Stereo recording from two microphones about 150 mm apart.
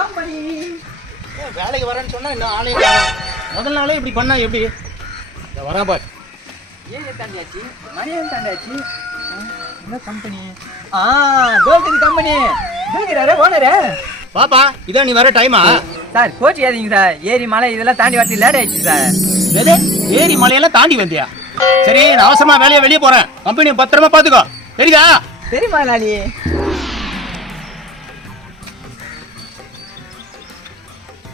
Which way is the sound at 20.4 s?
25° right (ahead or behind).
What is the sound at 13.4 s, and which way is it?
A man's voice, 35° right (ahead or behind).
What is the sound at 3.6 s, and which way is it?
A man's voice, 35° right (ahead or behind).